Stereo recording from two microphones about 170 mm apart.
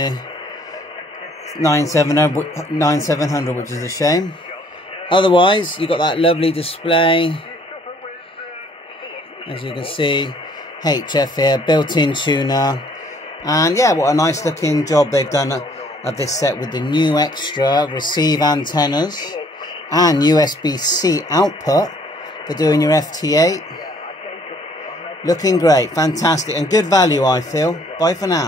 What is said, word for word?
nine seven hundred, which is a shame. Otherwise, you've got that lovely display. As you can see, H F here, built-in tuner. And yeah, what a nice looking job they've done of this set with the new extra receive antennas and U S B C output for doing your F T eight. Looking great, fantastic, and good value, I feel. Bye for now.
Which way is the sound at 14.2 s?
20° left (ahead or behind).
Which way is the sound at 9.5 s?
30° left (ahead or behind).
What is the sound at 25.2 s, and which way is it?
A man's voice, 20° left (ahead or behind).